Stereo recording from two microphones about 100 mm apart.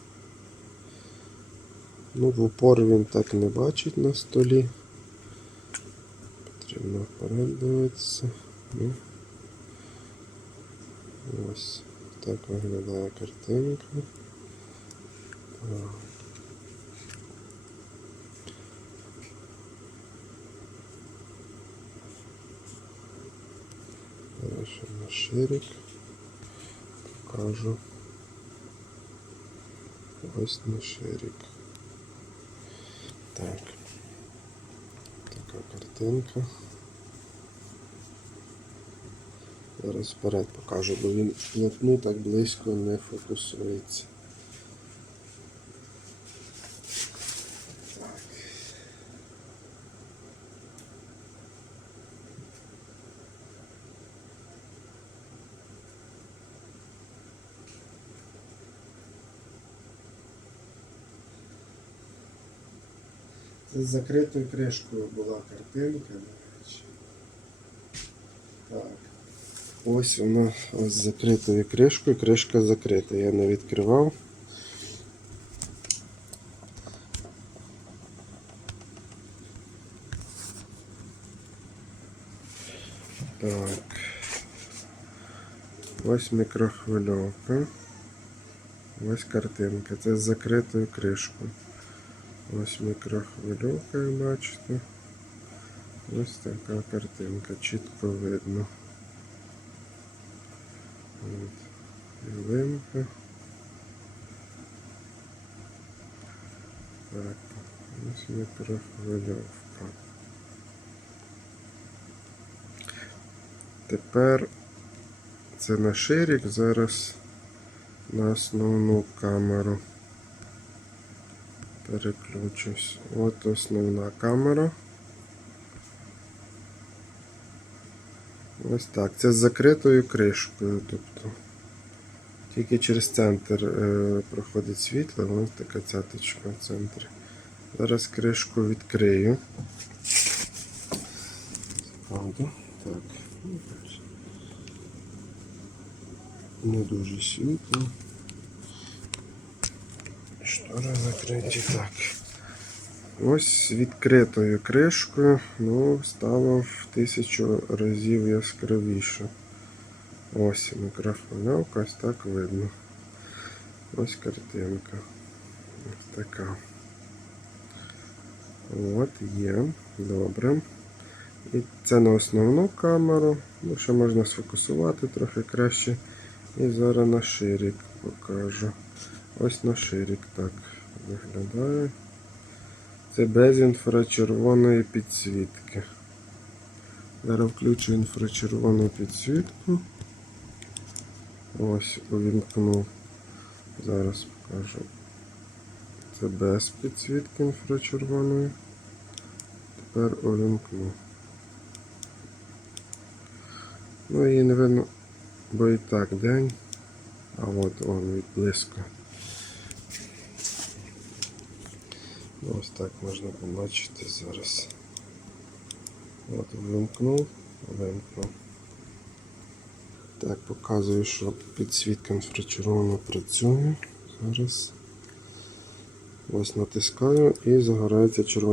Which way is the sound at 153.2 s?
10° left (ahead or behind).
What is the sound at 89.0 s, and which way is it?
Speech, centre (ahead or behind).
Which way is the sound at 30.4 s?
Centre (ahead or behind).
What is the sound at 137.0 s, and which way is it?
Speech, 30° left (ahead or behind).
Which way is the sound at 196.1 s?
15° left (ahead or behind).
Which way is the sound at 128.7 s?
5° left (ahead or behind).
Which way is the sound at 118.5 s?
5° left (ahead or behind).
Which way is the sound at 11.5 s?
Centre (ahead or behind).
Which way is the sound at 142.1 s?
10° left (ahead or behind).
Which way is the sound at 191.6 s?
20° left (ahead or behind).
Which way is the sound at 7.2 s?
5° left (ahead or behind).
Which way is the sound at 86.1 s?
Centre (ahead or behind).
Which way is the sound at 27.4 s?
5° left (ahead or behind).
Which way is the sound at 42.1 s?
75° right (ahead or behind).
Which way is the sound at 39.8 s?
Centre (ahead or behind).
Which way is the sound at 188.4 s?
35° left (ahead or behind).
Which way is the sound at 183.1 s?
20° left (ahead or behind).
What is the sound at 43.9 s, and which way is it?
Speech, 70° right (ahead or behind).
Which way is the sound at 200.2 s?
5° left (ahead or behind).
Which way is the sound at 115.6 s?
5° left (ahead or behind).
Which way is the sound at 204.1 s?
20° left (ahead or behind).